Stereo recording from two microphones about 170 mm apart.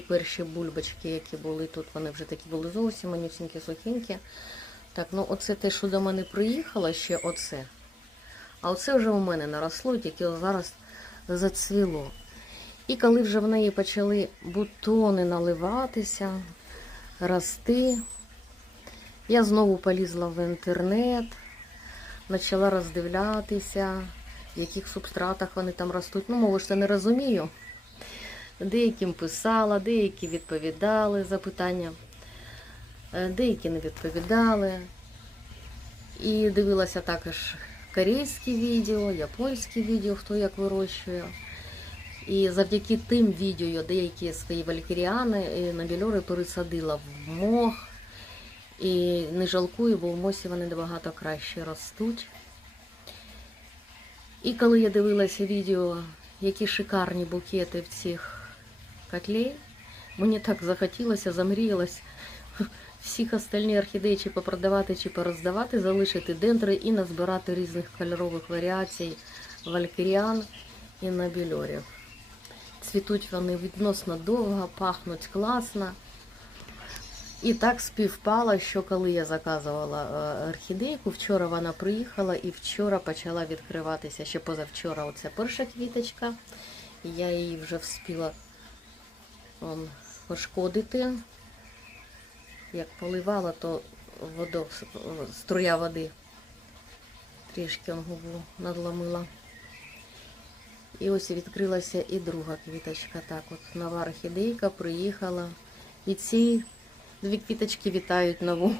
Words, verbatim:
Перші бульбочки, які були тут, вони вже такі були зовсім манюсінькі, сухенькі. Так, ну оце те, що до мене приїхало, ще оце. А оце вже у мене наросло, тільки зараз зацвіло. І коли вже в неї почали бутони наливатися, рости, я знову полізла в інтернет, почала роздивлятися, в яких субстратах вони там ростуть. Ну, мову ж це не розумію. Деяким писала, деякі відповідали запитання, деякі не відповідали. І дивилася також корейські відео, японські відео, хто як вирощує. І завдяки тим відео деякі свої валькіріани і набільори пересадила в мох. І не жалкую, бо в мосі вони набагато краще ростуть. І коли я дивилася відео, які шикарні букети в цих котлей, мені так захотілося, замріялось всіх остальні орхідеї чи попродавати, чи пороздавати, залишити дендри і назбирати різних кольорових варіацій валькіріан і набільорів. Цвітуть вони відносно довго, пахнуть класно. І так співпало, що коли я заказувала орхідейку, вчора вона приїхала і вчора почала відкриватися, ще позавчора оця перша квіточка. Я її вже встигла пошкодити. Як поливала, то водо, струя води трішки губу надломила. І ось відкрилася і друга квіточка. Так от нова орхідейка приїхала. І ці дві квіточки вітають нову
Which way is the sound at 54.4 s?
10° left (ahead or behind).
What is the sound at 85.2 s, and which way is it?
A woman's voice, 20° left (ahead or behind).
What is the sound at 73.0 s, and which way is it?
Speech, 15° left (ahead or behind).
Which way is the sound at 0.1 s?
20° left (ahead or behind).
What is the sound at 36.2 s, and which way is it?
Speech, 15° left (ahead or behind).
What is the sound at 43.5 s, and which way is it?
Speech, 10° left (ahead or behind).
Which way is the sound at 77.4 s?
15° left (ahead or behind).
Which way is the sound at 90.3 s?
20° left (ahead or behind).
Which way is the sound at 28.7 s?
5° left (ahead or behind).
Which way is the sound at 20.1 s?
10° left (ahead or behind).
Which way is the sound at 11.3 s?
20° left (ahead or behind).